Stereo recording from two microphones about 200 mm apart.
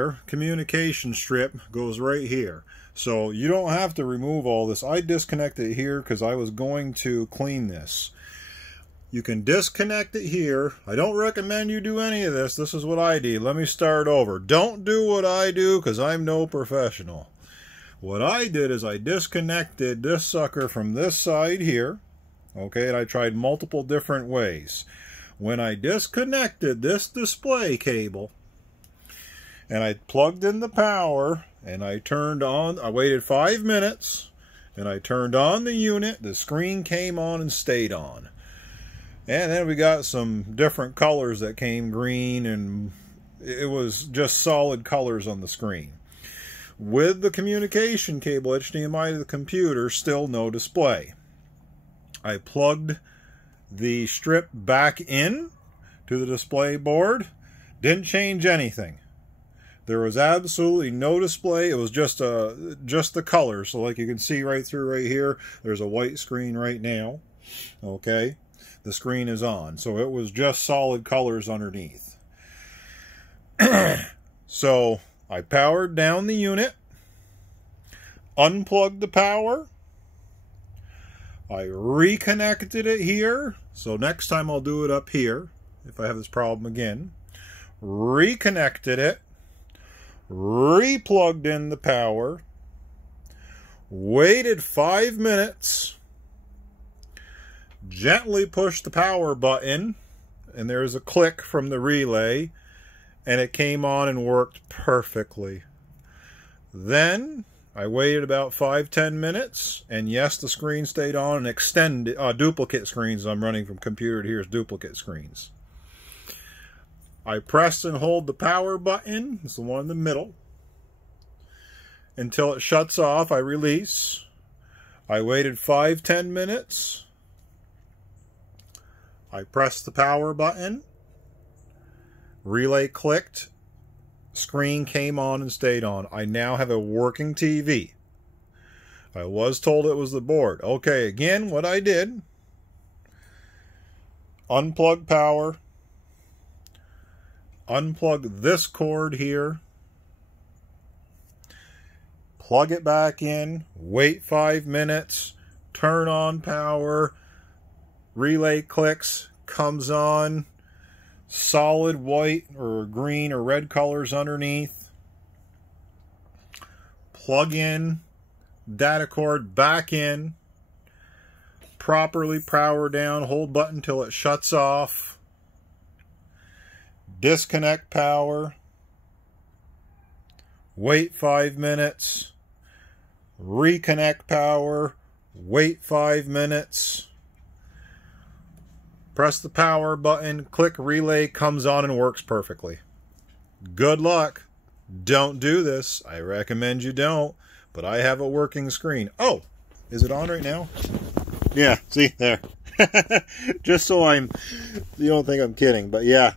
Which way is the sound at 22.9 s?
10° right (ahead or behind).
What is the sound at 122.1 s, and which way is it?
Speech, 10° right (ahead or behind).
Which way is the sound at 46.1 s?
10° right (ahead or behind).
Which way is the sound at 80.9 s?
5° right (ahead or behind).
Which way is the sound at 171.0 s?
10° right (ahead or behind).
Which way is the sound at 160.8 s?
10° right (ahead or behind).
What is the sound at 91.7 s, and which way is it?
Speech, 10° right (ahead or behind).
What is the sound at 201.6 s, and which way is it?
Speech, 5° left (ahead or behind).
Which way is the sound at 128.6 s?
10° right (ahead or behind).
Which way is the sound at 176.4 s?
5° right (ahead or behind).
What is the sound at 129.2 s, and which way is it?
Speech, 15° right (ahead or behind).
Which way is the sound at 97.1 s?
10° right (ahead or behind).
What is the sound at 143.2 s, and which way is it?
Sniff, centre (ahead or behind).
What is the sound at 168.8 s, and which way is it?
Speech, 10° right (ahead or behind).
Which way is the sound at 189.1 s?
5° right (ahead or behind).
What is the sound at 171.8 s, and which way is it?
Speech, 10° right (ahead or behind).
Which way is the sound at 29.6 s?
5° right (ahead or behind).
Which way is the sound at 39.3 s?
5° right (ahead or behind).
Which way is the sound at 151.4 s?
5° right (ahead or behind).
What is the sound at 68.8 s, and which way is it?
Speech, 10° right (ahead or behind).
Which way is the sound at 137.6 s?
5° right (ahead or behind).